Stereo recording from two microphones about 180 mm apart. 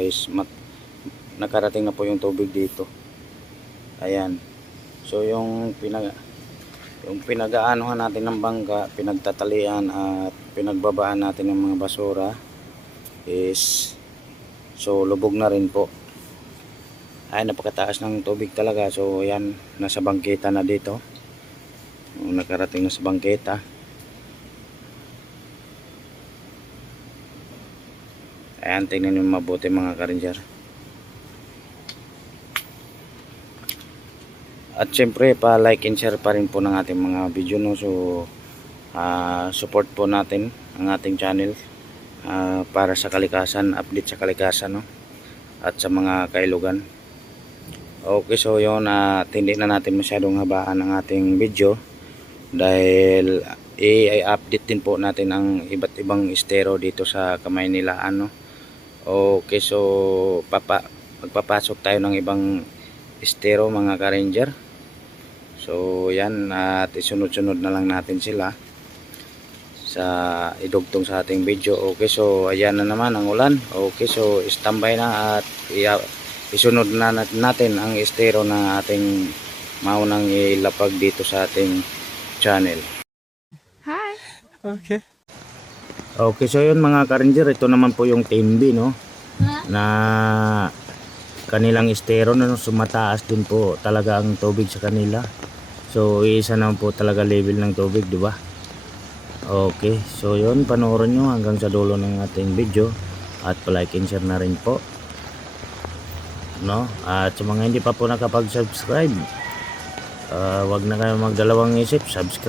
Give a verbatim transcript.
Guys, nakarating na po yung tubig dito. Ayan. So yung pinag yung pinag-aanuhan natin ng bangka, pinagtatalian at pinagbabaan natin ng mga basura is so lubog na rin po. Ay, napakataas ng tubig talaga. So ayan, nasa bangketa na dito. Nakarating na sa bangketa. Ayan, tingnan nyo mabuti mga ka-ranger. At syempre pa like and share pa rin po ng ating mga video, no? So uh, support po natin ang ating channel uh, para sa kalikasan, update sa kalikasan, no? At sa mga kailugan. Okay, so yun, uh, hindi na natin masyadong habaan ang ating video dahil i-update din po natin ang iba't ibang estero dito sa Kamaynilaan, no? Okay, so papa, magpapasok tayo ng ibang estero mga ka-ranger. So yan, at isunod-sunod na lang natin sila sa idugtong sa ating video. Okay, so ayan na naman ang ulan. Okay, so standby na at isunod na natin ang estero na ating maunang ilapag dito sa ating channel. Hi. Okay. Okay, so yun mga ka-ranger, ito naman po yung timbi, no? Huh? Na kanilang estero, no? Sumataas din po talaga ang tubig sa kanila. So isa naman po talaga level ng tubig, di ba? Okay, so yun, panoorin nyo hanggang sa dulo ng ating video at palike and share na rin po, no? At sa mga hindi pa po nakapag-subscribe, uh, wag na kayo magdalawang isip, subscribe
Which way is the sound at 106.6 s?
Centre (ahead or behind).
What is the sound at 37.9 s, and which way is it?
Speech, 5° right (ahead or behind).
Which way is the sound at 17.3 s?
5° right (ahead or behind).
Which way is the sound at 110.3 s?
Centre (ahead or behind).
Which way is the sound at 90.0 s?
Centre (ahead or behind).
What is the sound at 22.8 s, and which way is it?
Speech, 25° left (ahead or behind).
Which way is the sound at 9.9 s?
10° right (ahead or behind).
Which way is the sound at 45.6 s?
5° left (ahead or behind).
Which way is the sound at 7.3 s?
Centre (ahead or behind).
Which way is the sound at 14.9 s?
15° right (ahead or behind).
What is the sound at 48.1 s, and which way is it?
Speech, 5° left (ahead or behind).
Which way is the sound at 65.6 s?
Centre (ahead or behind).